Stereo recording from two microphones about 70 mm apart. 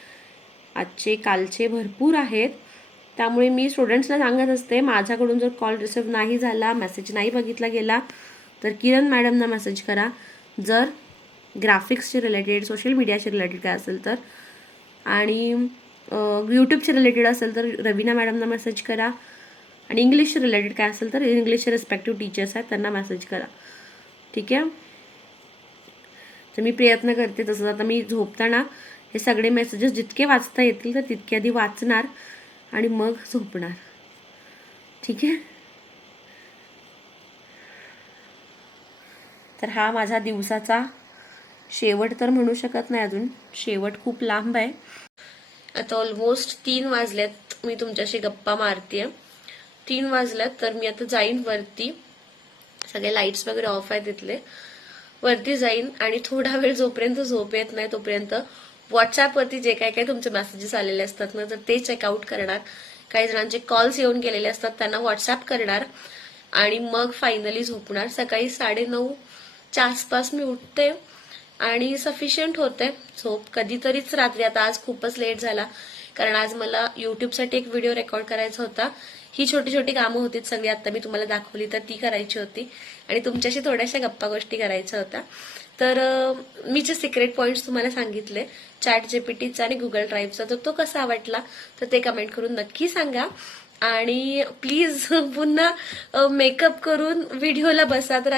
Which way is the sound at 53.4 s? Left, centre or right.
Right.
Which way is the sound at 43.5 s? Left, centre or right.
Centre.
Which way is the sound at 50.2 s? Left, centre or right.
Centre.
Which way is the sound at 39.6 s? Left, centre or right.
Left.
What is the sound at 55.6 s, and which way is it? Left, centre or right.
A woman's voice, centre.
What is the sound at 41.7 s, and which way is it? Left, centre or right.
Speech, left.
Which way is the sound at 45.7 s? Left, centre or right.
Centre.